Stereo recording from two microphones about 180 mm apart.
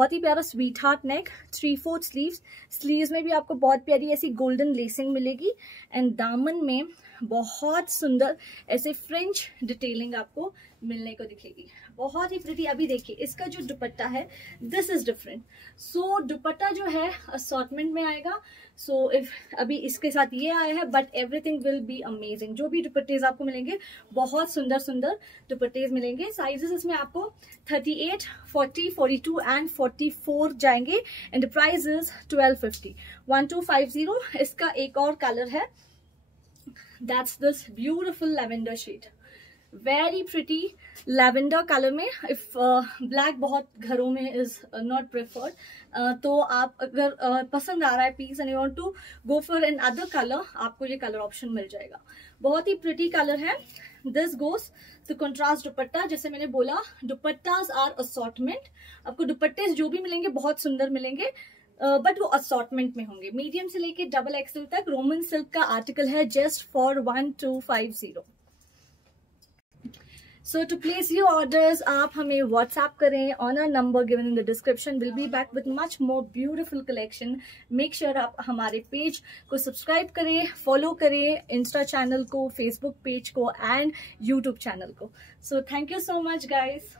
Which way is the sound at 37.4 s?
25° right (ahead or behind).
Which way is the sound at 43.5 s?
25° right (ahead or behind).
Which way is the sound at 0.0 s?
20° right (ahead or behind).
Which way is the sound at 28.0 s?
25° right (ahead or behind).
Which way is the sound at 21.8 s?
25° right (ahead or behind).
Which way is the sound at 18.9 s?
25° right (ahead or behind).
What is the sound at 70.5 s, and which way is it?
Speech, 25° right (ahead or behind).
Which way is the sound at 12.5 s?
25° right (ahead or behind).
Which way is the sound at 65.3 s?
25° right (ahead or behind).